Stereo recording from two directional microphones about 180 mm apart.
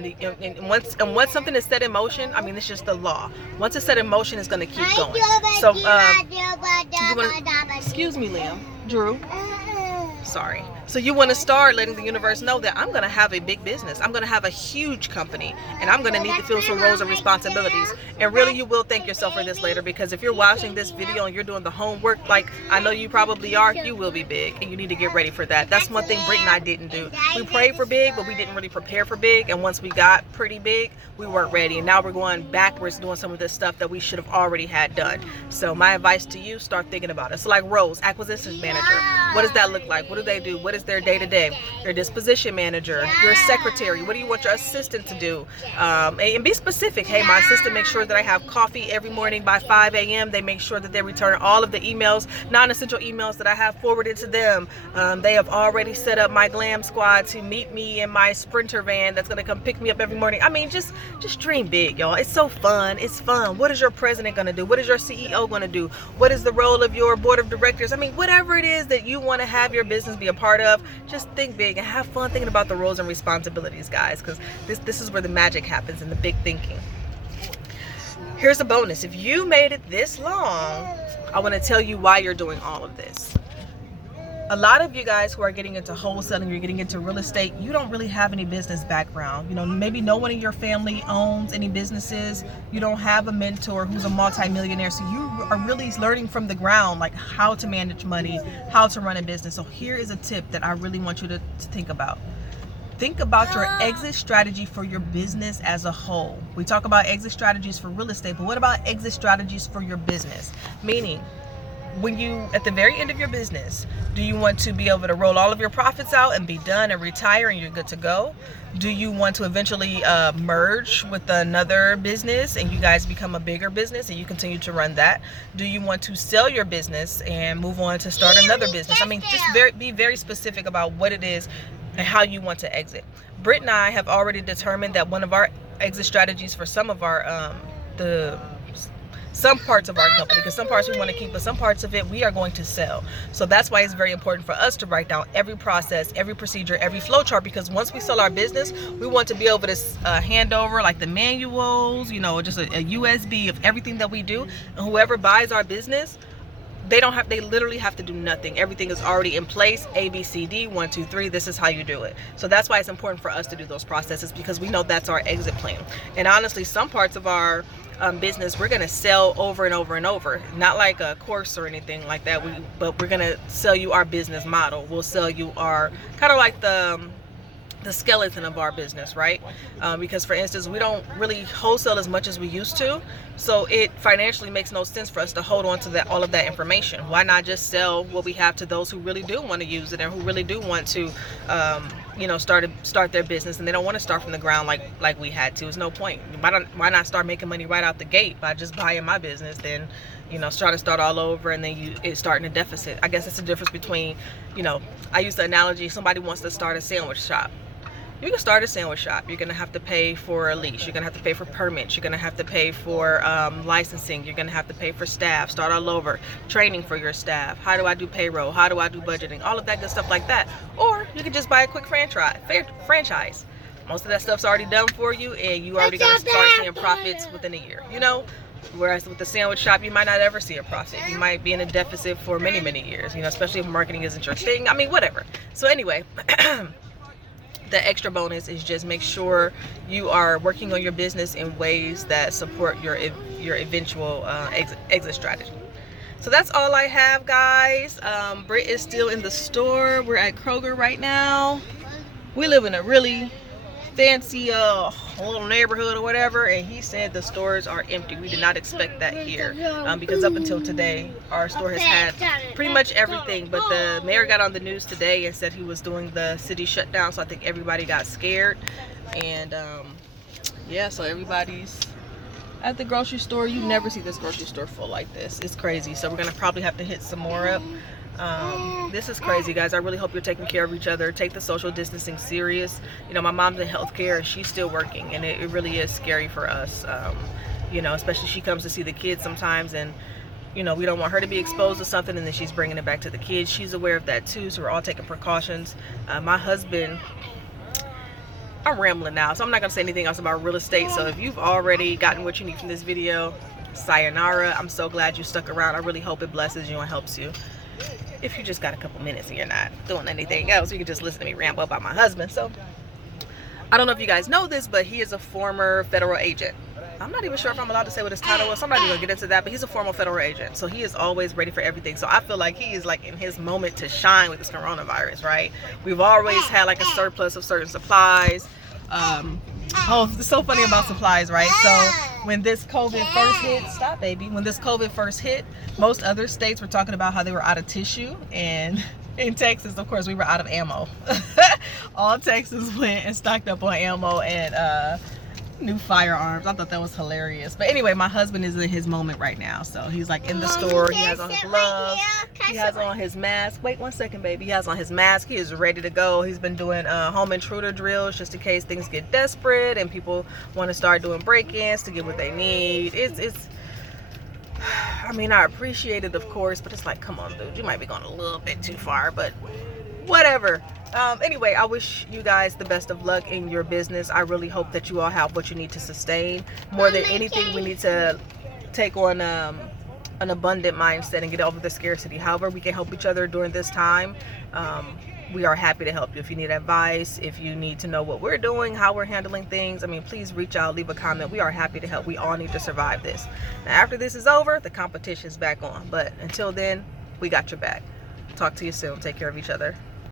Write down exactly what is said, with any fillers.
And once and once something is set in motion, I mean, it's just the law. Once it's set in motion, it's going to keep going. So, uh, you wanna, excuse me, Liam, Drew. Sorry. So you want to start letting the universe know that I'm going to have a big business. I'm going to have a huge company, and I'm going to need to feel some roles and responsibilities. And really, you will thank yourself for this later, because if you're watching this video and you're doing the homework, like I know you probably are, you will be big, and you need to get ready for that. That's one thing Britt and I didn't do. We prayed for big, but we didn't really prepare for big. And once we got pretty big, we weren't ready. And now we're going backwards doing some of this stuff that we should have already had done. So my advice to you, start thinking about it. So like Rose, acquisitions manager. What does that look like? What do they do? What is their day-to-day? Your disposition manager, your secretary. What do you want your assistant to do? Um, and be specific. Hey, my assistant makes sure that I have coffee every morning by five A M They make sure that they return all of the emails, non-essential emails that I have forwarded to them. Um, they have already set up my glam squad to meet me in my Sprinter van that's going to come pick me up every morning. I mean, just just dream big, y'all. It's so fun. It's fun. What is your president going to do? What is your C E O going to do? What is the role of your board of directors? I mean, whatever it is that you want to have your business be a part of, just think big and have fun thinking about the roles and responsibilities, guys, because this this is where the magic happens, in the big thinking. Here's a bonus. If you made it this long, I want to tell you why you're doing all of this. A lot of you guys who are getting into wholesaling, you're getting into real estate, you don't really have any business background. You know, maybe no one in your family owns any businesses. You don't have a mentor who's a multimillionaire. So you are really learning from the ground, like how to manage money, how to run a business. So here is a tip that I really want you to, to think about. Think about your exit strategy for your business as a whole. We talk about exit strategies for real estate, but what about exit strategies for your business? Meaning, when you, at the very end of your business, do you want to be able to roll all of your profits out and be done and retire and you're good to go? Do you want to eventually uh, merge with another business and you guys become a bigger business and you continue to run that? Do you want to sell your business and move on to start another business? I mean, just very, be very specific about what it is and how you want to exit. Britt and I have already determined that one of our exit strategies for some of our, um, the some parts of our company, because some parts we want to keep, but some parts of it we are going to sell. So that's why it's very important for us to write down every process, every procedure, every flow chart, because once we sell our business, we want to be able to uh, hand over like the manuals, you know, just a, a U S B of everything that we do, and whoever buys our business, they don't have, they literally have to do nothing. Everything is already in place. A, B, C, D, one, two, three. This is how you do it. So that's why it's important for us to do those processes, because we know that's our exit plan. And honestly, some parts of our um, business, we're going to sell over and over and over. Not like a course or anything like that. We, but we're going to sell you our business model. We'll sell you our, kind of like the, um, the skeleton of our business, right? Um, because for instance, we don't really wholesale as much as we used to, so it financially makes no sense for us to hold on to that, all of that information. Why not just sell what we have to those who really do want to use it and who really do want to um, you know, start start their business, and they don't want to start from the ground like like we had to. There's no point. Why don't why not start making money right out the gate by just buying my business, then you know, try to start all over and then you it start in a deficit. I guess it's the difference between, you know, I use the analogy, somebody wants to start a sandwich shop. You can start a sandwich shop. You're gonna have to pay for a lease. You're gonna have to pay for permits. You're gonna have to pay for um, licensing. You're gonna have to pay for staff, start all over, training for your staff. How do I do payroll? How do I do budgeting? All of that good stuff like that. Or you can just buy a quick franchise. Most of that stuff's already done for you, and you already gonna start seeing profits within a year, you know? Whereas with the sandwich shop, you might not ever see a profit. You might be in a deficit for many, many years, you know, especially if marketing isn't your thing. I mean, whatever. So anyway, the extra bonus is just make sure you are working on your business in ways that support your your eventual uh, exit, exit strategy. So that's all I have, guys. Um, Britt is still in the store. We're at Kroger right now. We live in a really fancy uh, little neighborhood or whatever, and he said the stores are empty. We did not expect that here um, because up until today our store has had pretty much everything, but the mayor got on the news today and said he was doing the city shutdown, so I think everybody got scared, and um, yeah, so everybody's at the grocery store. You never see this grocery store full like this. It's crazy. So we're gonna probably have to hit some more up. Um, this is crazy, guys. I really hope you're taking care of each other. Take the social distancing serious. You know, my mom's in healthcare and she's still working, and it, it really is scary for us. Um, you know, especially she comes to see the kids sometimes, and you know, we don't want her to be exposed to something and then she's bringing it back to the kids. She's aware of that too, so we're all taking precautions. Uh, my husband, I'm rambling now, so I'm not gonna say anything else about real estate. So if you've already gotten what you need from this video, sayonara. I'm so glad you stuck around. I really hope it blesses you and helps you. If you just got a couple minutes and you're not doing anything else, you can just listen to me ramble about my husband. So I don't know if you guys know this, but he is a former federal agent. I'm not even sure if I'm allowed to say what his title was. Somebody's gonna get into that, but he's a former federal agent, so he is always ready for everything. So I feel like he is like in his moment to shine with this coronavirus, right? We've always had like a surplus of certain supplies. Um, oh, it's so funny about supplies, right? So when this COVID first hit, stop baby, when this COVID first hit, most other states were talking about how they were out of tissue, and in Texas, of course, we were out of ammo. All Texas went and stocked up on ammo and uh, new firearms. I thought that was hilarious. But anyway, my husband is in his moment right now. So he's like in the store. He has on his gloves. He has on his mask. Wait one second, baby. He has on his mask. He is ready to go. He's been doing uh, home intruder drills just in case things get desperate and people want to start doing break-ins to get what they need. It's, it's, I mean, I appreciate it, of course, but it's like, come on, dude. You might be going a little bit too far, but whatever. Um, anyway, I wish you guys the best of luck in your business. I really hope that you all have what you need to sustain. More than anything, we need to take on um, an abundant mindset and get over the scarcity. However we can help each other during this time, um, we are happy to help you. If you need advice, if you need to know what we're doing, how we're handling things, I mean, please reach out, leave a comment. We are happy to help. We all need to survive this. Now, after this is over, the competition's back on. But until then, we got your back. Talk to you soon. Take care of each other.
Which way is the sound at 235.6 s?
15° left (ahead or behind).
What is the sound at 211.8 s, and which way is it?
Speech, 10° left (ahead or behind).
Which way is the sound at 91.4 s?
10° left (ahead or behind).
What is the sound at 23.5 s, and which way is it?
Speech, 10° left (ahead or behind).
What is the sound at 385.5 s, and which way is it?
Speech, 15° left (ahead or behind).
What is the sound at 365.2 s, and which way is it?
Speech, 15° left (ahead or behind).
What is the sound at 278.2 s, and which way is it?
Speech, centre (ahead or behind).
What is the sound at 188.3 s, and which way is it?
Speech, 5° left (ahead or behind).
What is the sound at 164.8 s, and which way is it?
A man's voice, 10° left (ahead or behind).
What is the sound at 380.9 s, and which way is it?
Speech, 15° left (ahead or behind).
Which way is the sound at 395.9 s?
15° left (ahead or behind).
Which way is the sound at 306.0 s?
10° left (ahead or behind).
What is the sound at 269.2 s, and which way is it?
Speech, 20° right (ahead or behind).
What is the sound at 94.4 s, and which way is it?
Speech, 10° left (ahead or behind).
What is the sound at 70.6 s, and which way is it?
Speech, 10° left (ahead or behind).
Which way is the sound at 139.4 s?
15° left (ahead or behind).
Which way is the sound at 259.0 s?
5° left (ahead or behind).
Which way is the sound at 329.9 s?
5° left (ahead or behind).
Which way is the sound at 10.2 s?
5° left (ahead or behind).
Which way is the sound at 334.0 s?
5° left (ahead or behind).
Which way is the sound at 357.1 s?
15° left (ahead or behind).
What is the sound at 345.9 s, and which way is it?
Speech, 5° left (ahead or behind).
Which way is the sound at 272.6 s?
10° left (ahead or behind).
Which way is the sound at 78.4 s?
5° left (ahead or behind).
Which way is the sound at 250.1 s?
Centre (ahead or behind).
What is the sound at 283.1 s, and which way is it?
Speech, 10° left (ahead or behind).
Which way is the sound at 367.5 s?
20° left (ahead or behind).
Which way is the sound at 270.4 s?
Centre (ahead or behind).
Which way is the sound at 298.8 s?
10° left (ahead or behind).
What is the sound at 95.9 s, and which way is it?
Speech, 10° left (ahead or behind).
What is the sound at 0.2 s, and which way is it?
Speech, centre (ahead or behind).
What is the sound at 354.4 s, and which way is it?
Speech, 10° left (ahead or behind).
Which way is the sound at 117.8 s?
10° left (ahead or behind).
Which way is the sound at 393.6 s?
15° left (ahead or behind).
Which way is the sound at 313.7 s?
15° left (ahead or behind).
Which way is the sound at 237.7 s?
5° left (ahead or behind).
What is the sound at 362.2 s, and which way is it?
Speech, 15° left (ahead or behind).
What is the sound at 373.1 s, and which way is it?
Speech, 15° left (ahead or behind).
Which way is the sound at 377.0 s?
20° left (ahead or behind).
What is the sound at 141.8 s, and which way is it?
Speech, 10° left (ahead or behind).